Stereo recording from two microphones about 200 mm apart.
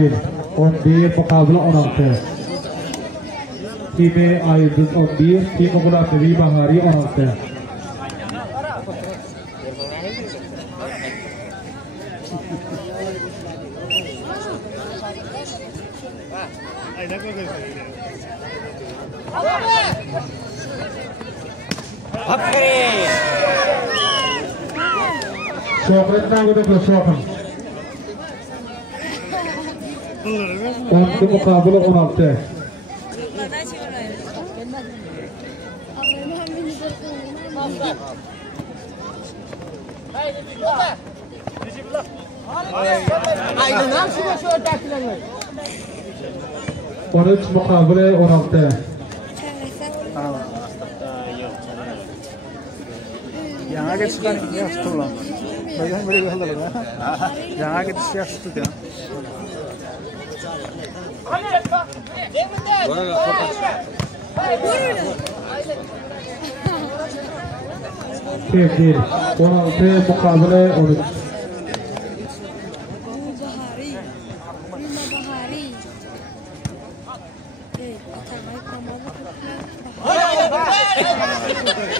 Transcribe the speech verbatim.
on bir mukabele on altı. Time Aydın on bir, Tim Mughaladevi Bahari on altı. Şokret nağıda şokret. on iki mukabele on altı. on üç mukabele on altı. Yang agak suka nih, ya setulah. Bagian beri hal lain, yang agak siap setulah. Kefir, on altı mukabele on üç.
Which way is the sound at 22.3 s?
30° left (ahead or behind).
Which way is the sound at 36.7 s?
40° left (ahead or behind).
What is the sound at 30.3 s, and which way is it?
Speech, 35° left (ahead or behind).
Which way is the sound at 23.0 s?
10° right (ahead or behind).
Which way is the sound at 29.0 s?
40° left (ahead or behind).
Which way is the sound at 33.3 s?
45° left (ahead or behind).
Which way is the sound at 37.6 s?
25° left (ahead or behind).